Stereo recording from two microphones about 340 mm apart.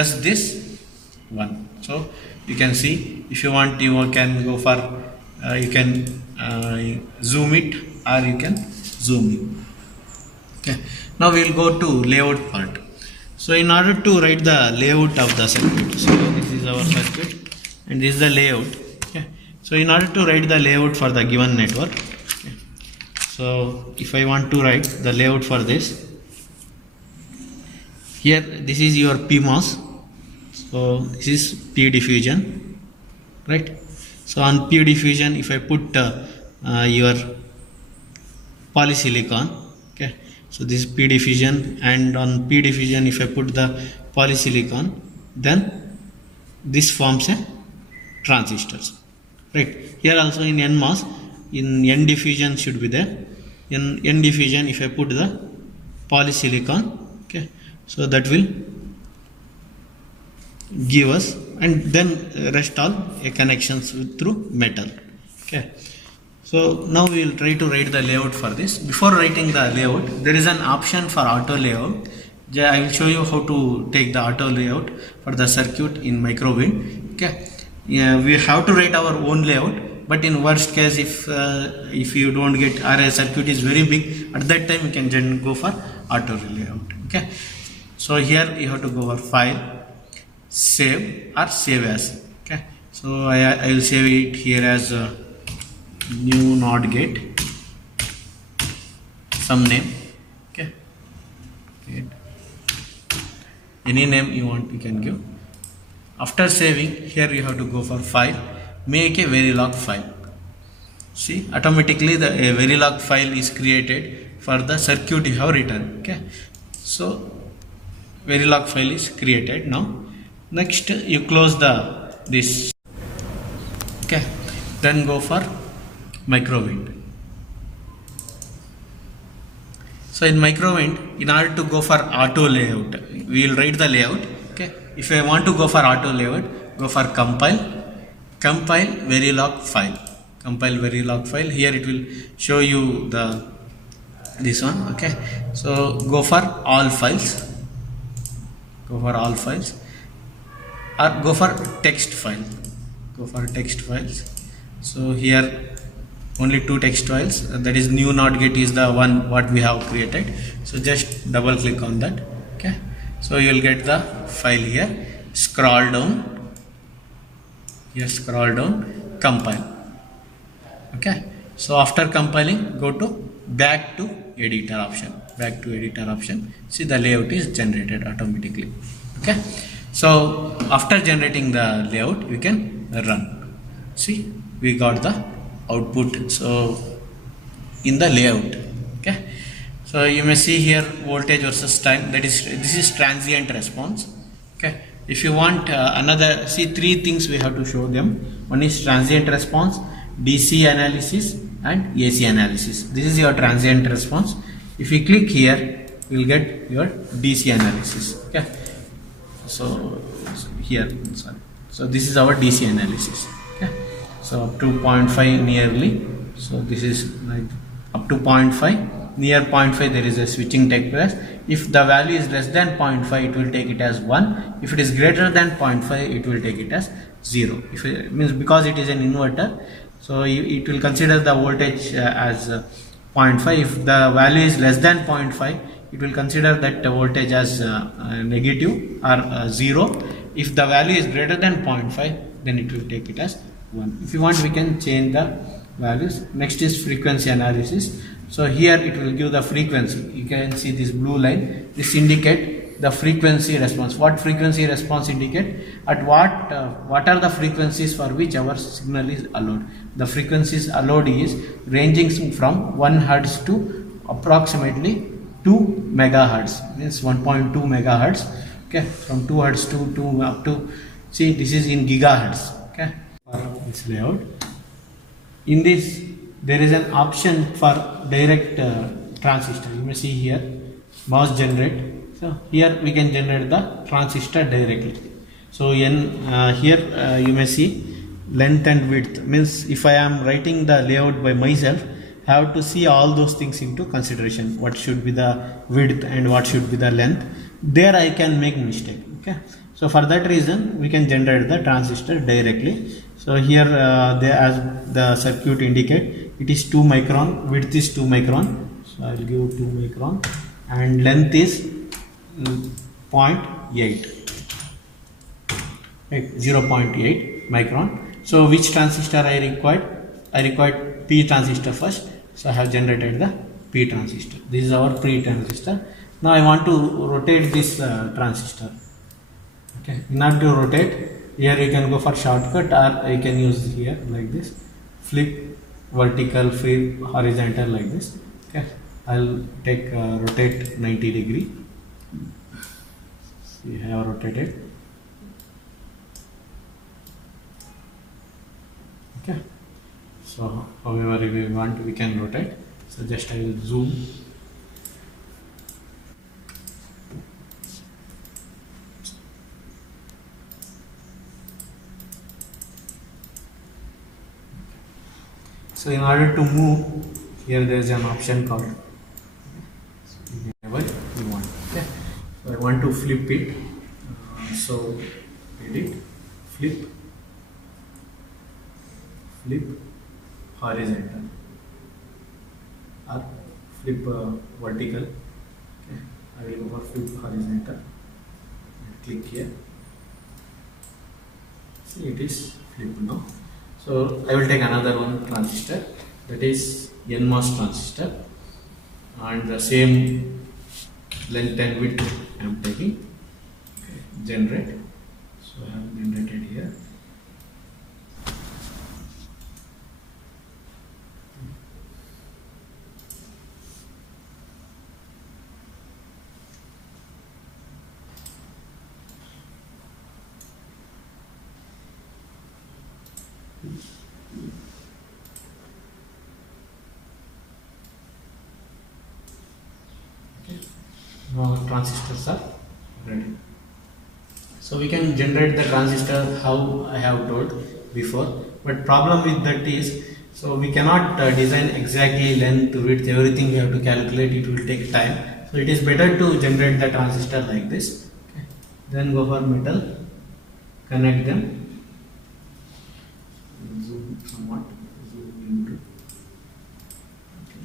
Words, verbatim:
plus this one. So you can see, if you want, you can go for uh, you can uh, zoom it or you can zoom in. Okay, now we will go to layout part. So in order to write the layout of the circuit, so this is our circuit and this is the layout. Okay, so in order to write the layout for the given network, okay, so if I want to write the layout for this, here this is your P MOS, so this is P diffusion, right? So on P diffusion, if I put uh, uh, your polysilicon, okay, so this is P diffusion, and on P diffusion if I put the polysilicon, then this forms a transistors, right? Here also in N MOS, in N diffusion should be there. In N diffusion if I put the polysilicon, okay, so that will give us, and then rest all a connections through metal. Okay, so now we will try to write the layout for this. Before writing the layout, there is an option for auto layout. I will show you how to take the auto layout for the circuit in Microwind. Okay, yeah, we have to write our own layout, but in worst case, if uh, if you don't get, or a circuit is very big, at that time you can then go for auto layout. Okay, so here you have to go for file, save or save as. Okay, so I, I will save it here as uh, new NOT gate, some name. Okay, any name you want you can give. After saving, here you have to go for file, make a Verilog file. See, automatically the a Verilog file is created for the circuit you have written. Okay, so Verilog file is created. Now next you close the this. Okay, then go for Microwind. So in Microwind, in order to go for auto layout, we will write the layout. Okay, if I want to go for auto layout, go for compile, compile Verilog file, compile Verilog file. Here it will show you the this one. Okay, so go for all files, go for all files, or go for text file, go for text files. So here only two text files, that is new NOT gate is the one what we have created. So just double click on that. Okay, so you will get the file here. Scroll down, here scroll down, compile. Okay, so after compiling, go to back to editor option, back to editor option. See, the layout is generated automatically. Okay, so after generating the layout, you can run. See, we got the output, so in the layout. Okay, so you may see here voltage versus time, that is, this is transient response. Okay, if you want uh, another, see, three things we have to show them. One is transient response, D C analysis and A C analysis. This is your transient response. If you click here, you will get your D C analysis. Okay, so here, sorry, so this is our D C analysis. Okay, so up to zero point five nearly, so this is like up to zero point five, near zero point five there is a switching take place. If the value is less than zero point five, it will take it as one. If it is greater than zero point five, it will take it as zero. If it means, because it is an inverter, so it will consider the voltage uh, as uh, zero point five. If the value is less than zero point five, it will consider that voltage as uh, uh, negative or uh, zero. If the value is greater than zero point five, then it will take it as one. If you want, we can change the values. Next is frequency analysis. So here it will give the frequency. You can see this blue line. This indicate the frequency response. What frequency response indicate? At what uh, what are the frequencies for which our signal is allowed? The frequencies allowed is ranging from one hertz to approximately two megahertz. Means one point two megahertz. Okay, from two hertz to two up to, see, this is in gigahertz. Okay, for this layout. In this, there is an option for direct uh, transistor. You may see here, mouse generate. So here we can generate the transistor directly. So in uh, here uh, you may see length and width. Means if I am writing the layout by myself, I have to see all those things into consideration. What should be the width and what should be the length. There I can make mistake. Okay. So for that reason, we can generate the transistor directly. So here, uh, they, as the circuit indicate, it is two micron, width is two micron. So I will give two micron, and length is zero point eight, right, zero point eight micron. So which transistor I required? I required P transistor first. So I have generated the P transistor. This is our P transistor. Now I want to rotate this uh, transistor. Okay, in order to rotate, here you can go for shortcut, or you can use here like this, flip vertical, flip horizontal like this. Okay, I'll take uh, rotate ninety degree. We have rotated. Okay, so however we want, we can rotate. So just I will zoom. So in order to move, here there is an option called, so whenever you want. Okay, so I want to flip it. Uh, so edit, flip, flip horizontal, or flip uh, vertical. Okay, I will go for flip horizontal and click here. See, it is flipped now. So I will take another one transistor, that is N MOS transistor, and the same length and width I am taking. Okay, generate. So I have generated here. Okay. Now transistors are ready. So we can generate the transistor how I have told before, but problem with that is, so we cannot uh, design exactly length, width, everything we have to calculate. It will take time. So it is better to generate the transistor like this. Okay. Then go for metal, connect them. Zoom somewhat, zoom into. Okay.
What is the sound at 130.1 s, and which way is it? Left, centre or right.
A man's voice, centre.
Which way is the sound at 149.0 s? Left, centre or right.
Centre.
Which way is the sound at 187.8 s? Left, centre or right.
Centre.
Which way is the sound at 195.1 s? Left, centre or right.
Centre.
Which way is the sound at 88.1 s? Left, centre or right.
Centre.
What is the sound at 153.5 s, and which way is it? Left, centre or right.
A man's voice, centre.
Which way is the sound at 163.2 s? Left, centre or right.
Centre.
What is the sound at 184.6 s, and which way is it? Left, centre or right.
A man's voice, centre.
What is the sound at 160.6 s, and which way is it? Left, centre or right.
A man's voice, centre.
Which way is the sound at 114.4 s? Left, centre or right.
Centre.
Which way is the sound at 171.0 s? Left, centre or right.
Centre.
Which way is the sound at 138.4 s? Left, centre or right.
Centre.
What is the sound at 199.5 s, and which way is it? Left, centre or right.
A man's voice, centre.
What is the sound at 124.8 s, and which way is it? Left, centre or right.
A man's voice, centre.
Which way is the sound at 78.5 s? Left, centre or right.
Centre.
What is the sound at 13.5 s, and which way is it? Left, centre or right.
A man's voice, centre.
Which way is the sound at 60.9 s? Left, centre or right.
Left.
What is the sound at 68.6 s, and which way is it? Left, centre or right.
A man's voice, centre.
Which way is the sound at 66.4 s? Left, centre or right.
Left.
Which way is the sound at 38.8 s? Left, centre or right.
Centre.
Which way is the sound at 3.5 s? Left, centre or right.
Centre.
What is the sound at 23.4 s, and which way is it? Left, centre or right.
A man's voice, centre.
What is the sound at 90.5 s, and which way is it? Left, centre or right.
A man's voice, centre.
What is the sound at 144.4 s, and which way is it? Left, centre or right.
A man's voice, centre.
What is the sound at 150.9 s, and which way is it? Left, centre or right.
A man's voice, centre.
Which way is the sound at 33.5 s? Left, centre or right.
Centre.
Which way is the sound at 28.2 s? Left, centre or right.
Centre.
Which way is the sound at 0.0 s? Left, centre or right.
Centre.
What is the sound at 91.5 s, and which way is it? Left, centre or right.
Speech, centre.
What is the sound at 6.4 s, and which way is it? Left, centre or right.
Speech, centre.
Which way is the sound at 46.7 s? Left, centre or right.
Left.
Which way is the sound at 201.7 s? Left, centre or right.
Centre.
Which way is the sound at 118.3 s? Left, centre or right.
Centre.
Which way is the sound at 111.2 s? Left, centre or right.
Centre.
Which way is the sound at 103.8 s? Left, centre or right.
Centre.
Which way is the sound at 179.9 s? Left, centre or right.
Centre.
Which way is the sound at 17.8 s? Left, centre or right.
Centre.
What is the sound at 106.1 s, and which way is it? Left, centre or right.
A man's voice, centre.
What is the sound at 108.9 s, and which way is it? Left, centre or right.
Speech, centre.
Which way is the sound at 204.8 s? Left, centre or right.
Centre.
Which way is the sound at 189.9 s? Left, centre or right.
Centre.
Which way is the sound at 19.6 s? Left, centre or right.
Left.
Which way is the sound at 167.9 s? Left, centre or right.
Centre.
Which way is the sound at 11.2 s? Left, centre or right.
Centre.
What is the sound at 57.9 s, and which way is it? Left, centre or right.
A man's voice, left.